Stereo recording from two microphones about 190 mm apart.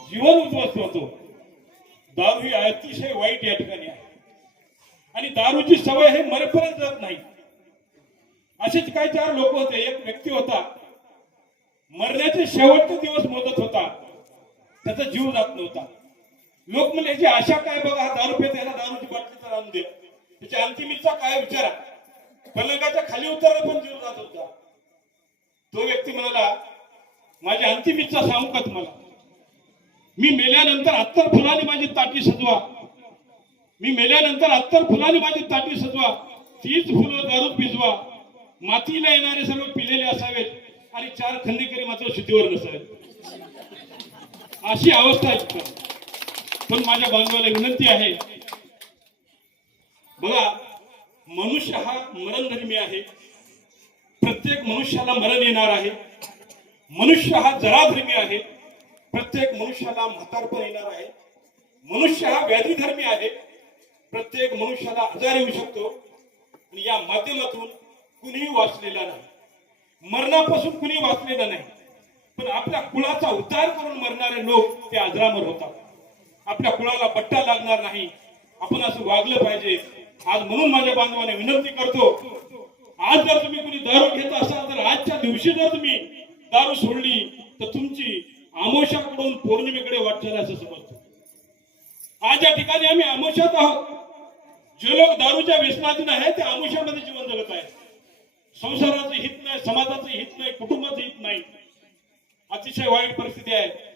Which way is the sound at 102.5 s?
45° right (ahead or behind).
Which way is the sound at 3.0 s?
45° right (ahead or behind).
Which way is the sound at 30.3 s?
40° right (ahead or behind).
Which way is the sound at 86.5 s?
40° right (ahead or behind).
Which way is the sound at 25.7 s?
75° right (ahead or behind).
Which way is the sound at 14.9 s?
40° right (ahead or behind).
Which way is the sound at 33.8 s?
40° right (ahead or behind).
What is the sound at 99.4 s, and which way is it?
A man's voice, 40° right (ahead or behind).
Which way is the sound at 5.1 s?
45° right (ahead or behind).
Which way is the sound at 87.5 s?
40° right (ahead or behind).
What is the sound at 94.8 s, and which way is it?
A man's voice, 40° right (ahead or behind).